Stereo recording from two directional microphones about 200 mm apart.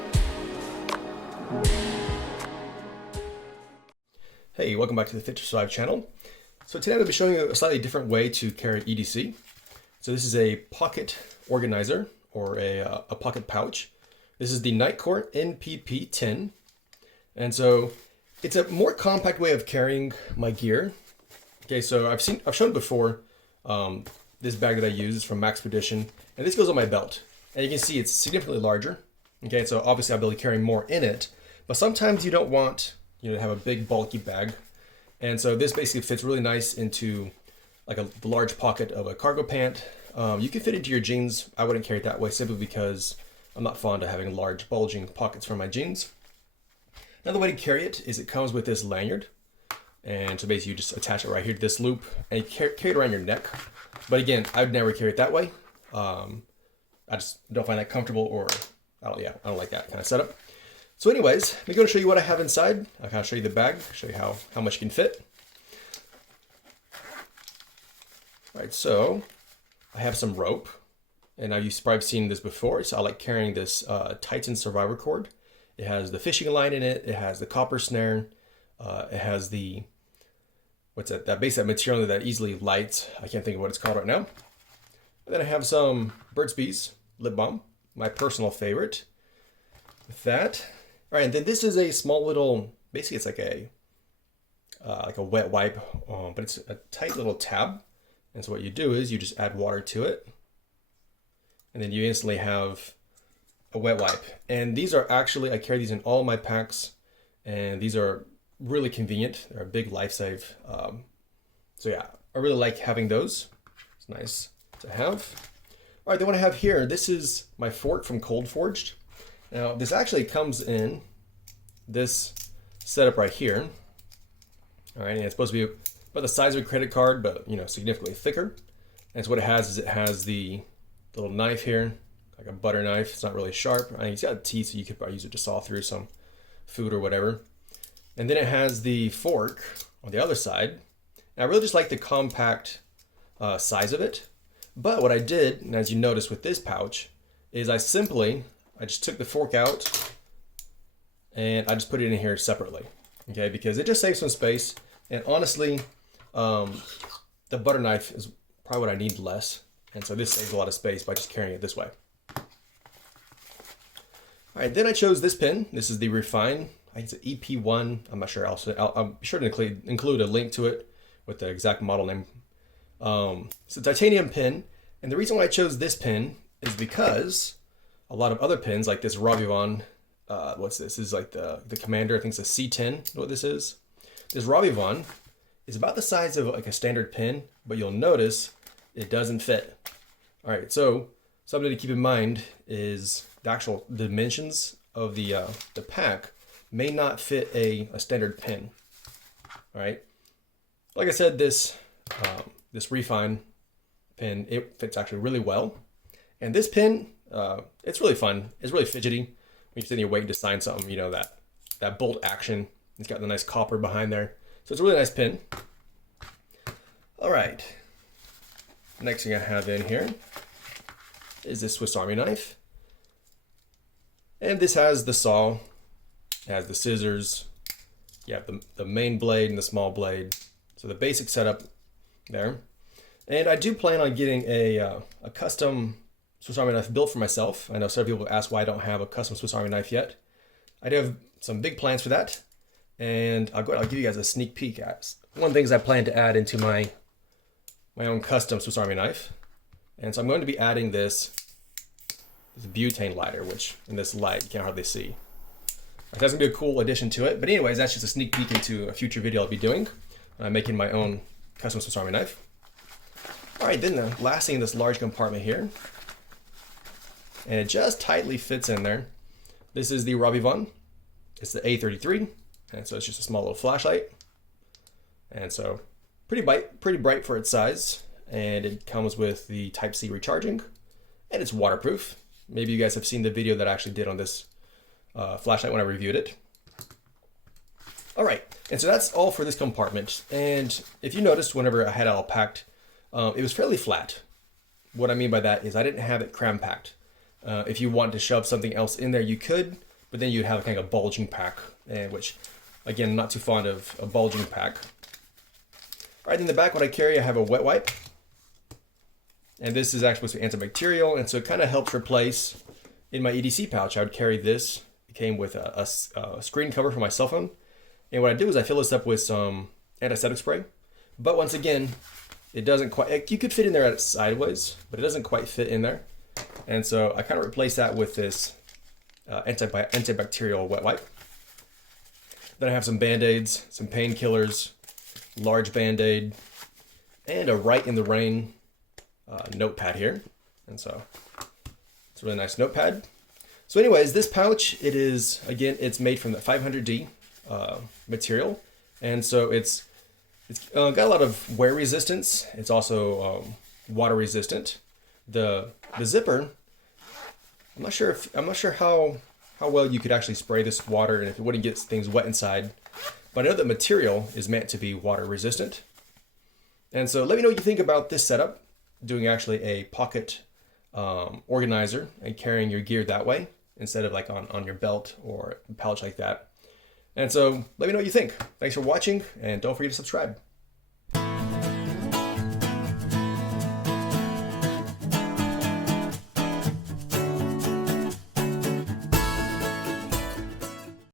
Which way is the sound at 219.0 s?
40° left (ahead or behind).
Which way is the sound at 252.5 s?
35° left (ahead or behind).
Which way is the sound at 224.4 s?
35° left (ahead or behind).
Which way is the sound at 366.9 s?
35° left (ahead or behind).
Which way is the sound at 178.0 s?
30° left (ahead or behind).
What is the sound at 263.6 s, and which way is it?
Speech, 35° left (ahead or behind).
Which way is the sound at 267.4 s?
40° left (ahead or behind).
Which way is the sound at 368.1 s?
35° left (ahead or behind).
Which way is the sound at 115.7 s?
30° left (ahead or behind).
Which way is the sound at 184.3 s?
35° left (ahead or behind).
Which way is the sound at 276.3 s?
35° left (ahead or behind).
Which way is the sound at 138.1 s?
35° left (ahead or behind).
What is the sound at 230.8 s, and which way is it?
Speech, 35° left (ahead or behind).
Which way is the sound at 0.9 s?
Centre (ahead or behind).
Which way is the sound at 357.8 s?
35° left (ahead or behind).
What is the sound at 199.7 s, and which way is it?
Speech, 35° left (ahead or behind).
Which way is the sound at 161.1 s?
30° left (ahead or behind).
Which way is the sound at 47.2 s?
35° left (ahead or behind).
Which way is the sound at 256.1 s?
35° left (ahead or behind).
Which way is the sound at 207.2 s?
35° left (ahead or behind).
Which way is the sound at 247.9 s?
35° left (ahead or behind).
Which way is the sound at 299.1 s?
40° left (ahead or behind).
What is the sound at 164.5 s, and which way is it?
Speech, 35° left (ahead or behind).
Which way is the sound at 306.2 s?
40° left (ahead or behind).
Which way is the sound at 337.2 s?
40° left (ahead or behind).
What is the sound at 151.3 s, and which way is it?
Speech, 30° left (ahead or behind).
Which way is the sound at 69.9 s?
35° left (ahead or behind).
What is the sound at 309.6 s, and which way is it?
Speech, 40° left (ahead or behind).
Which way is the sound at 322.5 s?
35° left (ahead or behind).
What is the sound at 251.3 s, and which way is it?
Finger snapping, 5° left (ahead or behind).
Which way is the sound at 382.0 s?
Centre (ahead or behind).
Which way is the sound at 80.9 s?
35° left (ahead or behind).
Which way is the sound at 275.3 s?
35° left (ahead or behind).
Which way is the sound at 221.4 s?
35° left (ahead or behind).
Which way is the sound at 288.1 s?
40° left (ahead or behind).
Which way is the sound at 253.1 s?
35° left (ahead or behind).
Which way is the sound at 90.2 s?
35° left (ahead or behind).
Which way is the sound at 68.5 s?
35° left (ahead or behind).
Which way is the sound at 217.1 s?
40° left (ahead or behind).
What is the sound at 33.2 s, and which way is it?
Speech, 30° left (ahead or behind).